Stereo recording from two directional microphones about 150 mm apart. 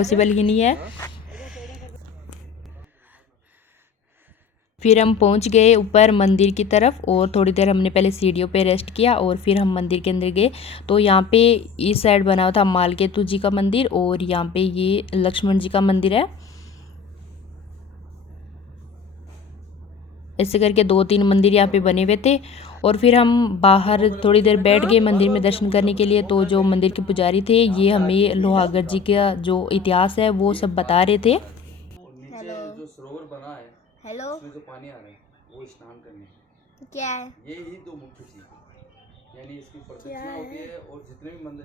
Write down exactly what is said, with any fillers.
Possible ही नहीं है। फिर हम पहुंच गए ऊपर मंदिर की तरफ और थोड़ी देर हमने पहले सीढ़ियों पे रेस्ट किया और फिर हम मंदिर के अंदर गए। तो यहाँ पे इस साइड बना हुआ था मालकेतु जी का मंदिर और यहाँ पे ये लक्ष्मण जी का मंदिर है। ऐसे करके दो तीन मंदिर यहाँ पे बने हुए थे और फिर हम बाहर थोड़ी देर बैठ गए मंदिर में दर्शन करने के लिए। तो जो मंदिर के पुजारी थे ये हमें लोहागढ़ जी का जो इतिहास है वो सब बता रहे थे। जो सरोवर बना है, हेलो, उसमें जो पानी आ रहा है वो स्नान करने क्या है, ये ही तो मुख्य चीज है, यानी इसकी प्रदक्षिणा होती है और जितने भी मंदिर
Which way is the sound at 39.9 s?
80° left.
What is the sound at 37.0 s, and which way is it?
A woman's voice, 50° left (ahead or behind).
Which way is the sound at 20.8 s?
40° left (ahead or behind).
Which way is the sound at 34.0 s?
45° left (ahead or behind).